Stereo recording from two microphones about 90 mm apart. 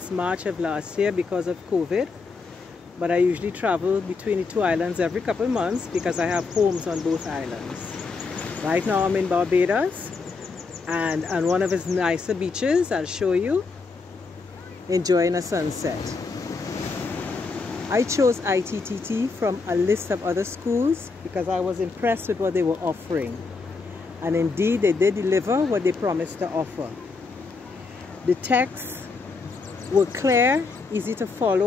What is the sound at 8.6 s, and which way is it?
Speech, 15° right (ahead or behind).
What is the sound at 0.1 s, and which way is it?
Speech, 15° right (ahead or behind).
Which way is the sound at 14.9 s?
40° right (ahead or behind).